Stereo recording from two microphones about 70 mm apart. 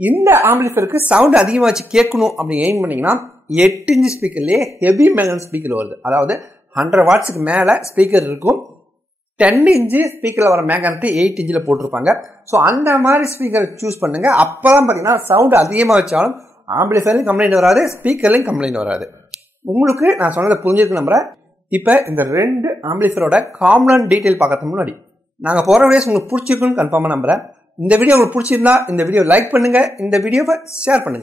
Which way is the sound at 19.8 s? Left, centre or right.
Right.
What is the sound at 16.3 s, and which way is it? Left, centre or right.
Speech, right.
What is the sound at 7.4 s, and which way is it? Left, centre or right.
Speech, centre.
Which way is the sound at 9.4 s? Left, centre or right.
Centre.